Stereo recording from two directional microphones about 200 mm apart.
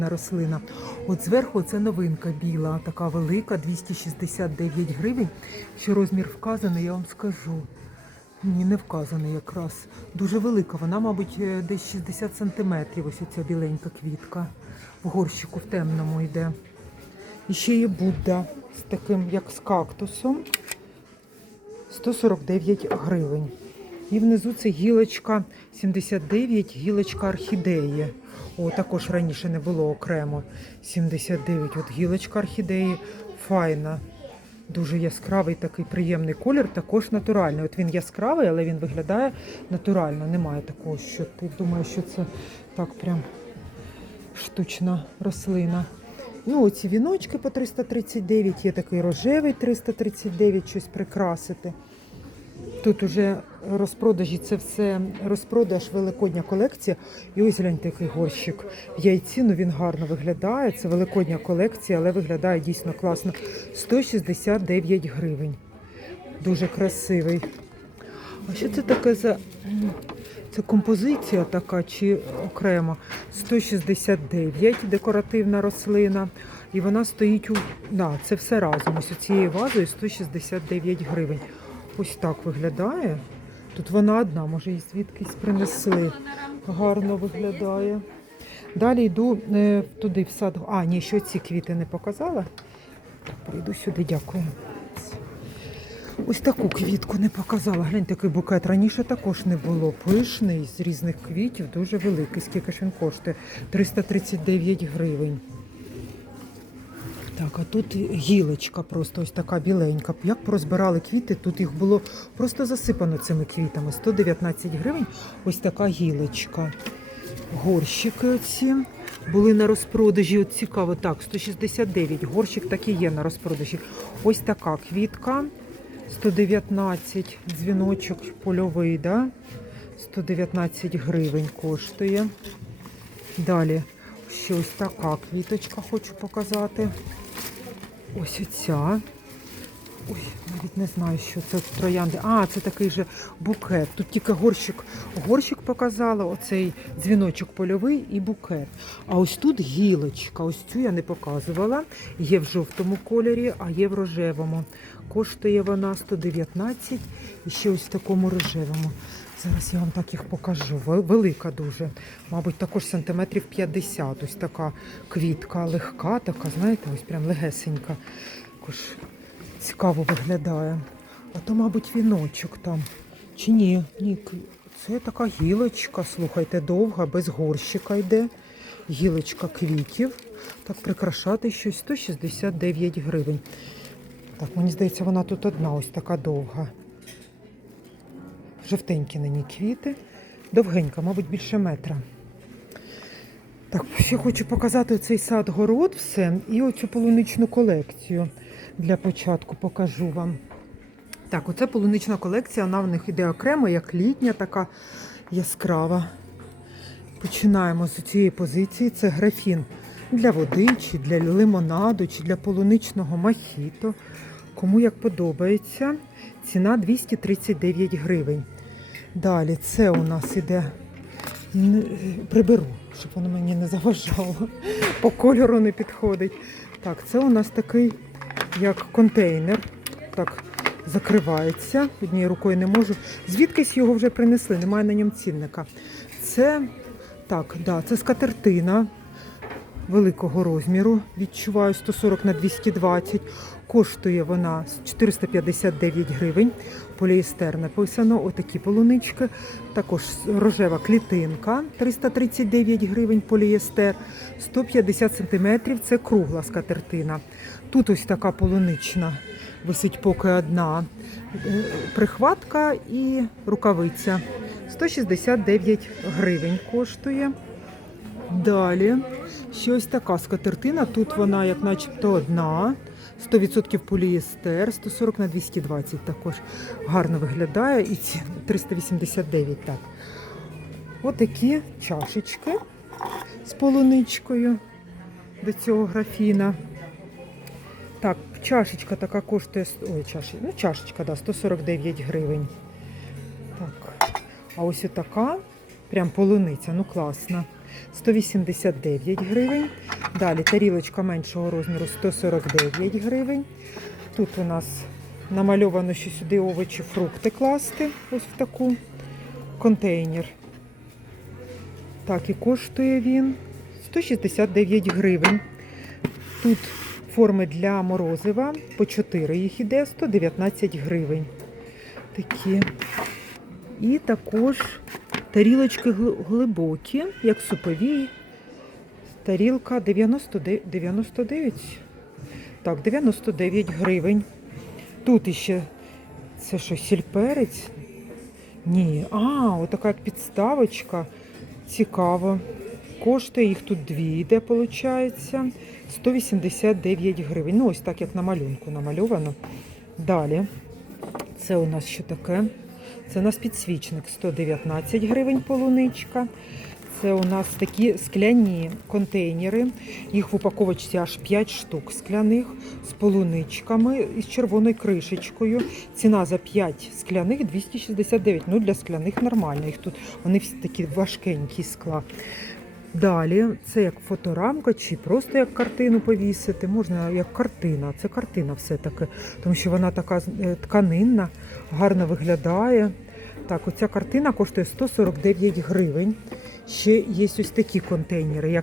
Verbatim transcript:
рослина. От зверху це новинка біла, така велика, двісті шістдесят дев'ять гривень. Що розмір вказаний, я вам скажу. Ні, не вказаний якраз. Дуже велика, вона, мабуть, десь шістдесят сантиметрів, ось ця біленька квітка. В горщику в темному йде. І ще є Будда з таким, як з кактусом. сто сорок дев'ять гривень. І внизу це гілочка сімдесят дев'ять, гілочка орхідеї. О, також раніше не було окремо. сімдесят дев'ять, от гілочка орхідеї, файна. Дуже яскравий такий приємний колір, також натуральний. От він яскравий, але він виглядає натурально. Немає такого, що ти думаєш, що це так прям штучна рослина. Ну, оці віночки по триста тридцять дев'ять, є такий рожевий триста тридцять дев'ять, щось прикрасити. Тут уже розпродажі, це все розпродаж, великодня колекція. І ось гляньте, який горщик в яйці, ну він гарно виглядає. Це великодня колекція, але виглядає дійсно класно. сто шістдесят дев'ять гривень. Дуже красивий. А що це таке за... Це композиція така чи окремо? сто шістдесят дев'ять, декоративна рослина. І вона стоїть у... Да, це все разом. Ось цією вазою сто шістдесят дев'ять гривень. Ось так виглядає. Тут вона одна, може її звідкись принесли. Гарно виглядає. Далі йду е, туди, в сад. А, ні, ще ці квіти не показала. Прийду сюди, дякую. Ось таку квітку не показала. Глянь, такий букет раніше також не було. Пишний, з різних квітів, дуже великий. Скільки ж він коштує? триста тридцять дев'ять гривень. Так, а тут гілочка просто ось така біленька. Як прозбирали квіти, тут їх було просто засипано цими квітами. сто дев'ятнадцять гривень ось така гілочка. Горщики оці були на розпродажі. От цікаво, так, сто шістдесят дев'ять. Горщик так і є на розпродажі. Ось така квітка. сто дев'ятнадцять, дзвіночок польовий, да? сто дев'ятнадцять гривень коштує. Далі, ще ось така квіточка хочу показати. Ось оця. Ой, навіть не знаю, що це троянди. А, це такий же букет. Тут тільки горщик, горщик показала, оцей дзвіночок польовий і букет. А ось тут гілочка. Ось цю я не показувала. Є в жовтому кольорі, а є в рожевому. Коштує вона сто дев'ятнадцять і ще ось в такому рожевому. Зараз я вам так їх покажу. Велика дуже. Мабуть, також сантиметрів п'ятдесят. Ось така квітка легка, така, знаєте, ось прям легесенька. Також цікаво виглядає. А то, мабуть, віночок там. Чи ні? Ні, це така гілочка, слухайте, довга, без горщика йде. Гілочка квітів. Так прикрашати щось сто шістдесят дев'ять гривень. Так, мені здається, вона тут одна, ось така довга. Жовтенькі на ній квіти. Довгенька, мабуть, більше метра. Так, ще хочу показати оцей сад-город все і оцю полуничну колекцію. Для початку покажу вам. Так, оце полунична колекція, вона в них іде окремо, як літня, така яскрава. Починаємо з цієї позиції. Це графін для води, чи для лимонаду, чи для полуничного мохіто. Кому як подобається. Ціна двісті тридцять дев'ять гривень. Далі це у нас іде, приберу, щоб воно мені не заважало, по кольору не підходить. Так, це у нас такий, як контейнер, так, закривається, однією рукою не можу. Звідкись його вже принесли, немає на ньому цінника. Це, так, да, це скатертина великого розміру, відчуваю, сто сорок на двісті двадцять. Коштує вона чотириста п'ятдесят дев'ять гривень. Поліестер написано, отакі полунички. Також рожева клітинка, триста тридцять дев'ять гривень, поліестер. сто п'ятдесят сантиметрів, це кругла скатертина. Тут ось така полунична, висить поки одна. Прихватка і рукавиця. сто шістдесят дев'ять гривень коштує. Далі, ще ось така скатертина. Тут вона як начебто одна. сто відсотків поліестер, сто сорок на двісті двадцять також. Гарно виглядає і ціна триста вісімдесят дев'ять. Так. Отакі чашечки з полуничкою до цього графіна. Так, чашечка така коштує, ой, чашечка, ну чашечка, да, сто сорок дев'ять гривень. Так. А ось отака, прям полуниця, ну класна. сто вісімдесят дев'ять гривень. Далі тарілочка меншого розміру сто сорок дев'ять гривень. Тут у нас намальовано, що сюди овочі, фрукти класти. Ось в таку контейнер. Так, і коштує він сто шістдесят дев'ять гривень. Тут форми для морозива, по чотири їх іде, сто дев'ятнадцять гривень. Такі. І також тарілочки глибокі, як супові. Тарілка дев'яносто дев'ять, так, дев'яносто дев'ять гривень. Тут іще, це що, сіль-перець? Ні, а, отака як підставочка. Цікаво. Коштує їх тут дві, де виходить, сто вісімдесят дев'ять гривень. Ну, ось так, як на малюнку намальовано. Далі, це у нас що таке? Це у нас підсвічник, сто дев'ятнадцять гривень полуничка. Це у нас такі скляні контейнери. Їх в упаковочці аж п'ять штук скляних з полуничками і з червоною кришечкою. Ціна за п'ять скляних двісті шістдесят дев'ять. Ну, для скляних нормально. Їх тут, вони всі такі важкенькі скла. Далі, це як фоторамка, чи просто як картину повісити. Можна як картина. Це картина все-таки, тому що вона така тканинна, гарно виглядає. Так, оця картина коштує сто сорок дев'ять гривень. Ще є ось такі контейнери, як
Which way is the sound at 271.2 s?
25° left (ahead or behind).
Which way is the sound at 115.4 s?
30° left (ahead or behind).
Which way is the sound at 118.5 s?
20° left (ahead or behind).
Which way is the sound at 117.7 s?
35° left (ahead or behind).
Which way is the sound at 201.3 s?
5° left (ahead or behind).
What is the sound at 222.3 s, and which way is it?
Speech, 30° left (ahead or behind).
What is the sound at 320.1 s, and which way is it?
Speech, 5° left (ahead or behind).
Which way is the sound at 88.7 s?
5° right (ahead or behind).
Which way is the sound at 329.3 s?
5° left (ahead or behind).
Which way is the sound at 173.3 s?
30° left (ahead or behind).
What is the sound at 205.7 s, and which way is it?
Speech, 15° left (ahead or behind).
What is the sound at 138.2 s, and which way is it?
Speech, 10° left (ahead or behind).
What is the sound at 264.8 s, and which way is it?
Speech, 5° left (ahead or behind).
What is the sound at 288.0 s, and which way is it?
Speech, 10° left (ahead or behind).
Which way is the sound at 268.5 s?
20° left (ahead or behind).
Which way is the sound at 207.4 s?
15° left (ahead or behind).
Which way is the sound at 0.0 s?
10° left (ahead or behind).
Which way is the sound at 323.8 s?
10° left (ahead or behind).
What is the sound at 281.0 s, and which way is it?
A woman's voice, 10° left (ahead or behind).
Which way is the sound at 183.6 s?
25° left (ahead or behind).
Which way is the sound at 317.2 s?
10° left (ahead or behind).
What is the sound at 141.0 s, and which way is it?
Speech, 10° left (ahead or behind).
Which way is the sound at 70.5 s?
Centre (ahead or behind).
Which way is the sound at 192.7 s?
15° left (ahead or behind).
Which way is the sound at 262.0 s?
15° left (ahead or behind).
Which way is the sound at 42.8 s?
5° left (ahead or behind).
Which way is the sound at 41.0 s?
15° left (ahead or behind).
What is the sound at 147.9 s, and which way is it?
Speech, 25° left (ahead or behind).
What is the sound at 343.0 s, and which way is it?
Speech, centre (ahead or behind).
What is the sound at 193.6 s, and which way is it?
Speech, 10° left (ahead or behind).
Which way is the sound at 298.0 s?
5° left (ahead or behind).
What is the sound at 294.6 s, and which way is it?
A woman's voice, 10° left (ahead or behind).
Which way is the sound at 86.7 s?
30° left (ahead or behind).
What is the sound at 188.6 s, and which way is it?
A woman's voice, 5° left (ahead or behind).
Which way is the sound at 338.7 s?
5° left (ahead or behind).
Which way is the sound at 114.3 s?
15° left (ahead or behind).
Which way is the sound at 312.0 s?
5° left (ahead or behind).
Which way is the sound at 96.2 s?
15° left (ahead or behind).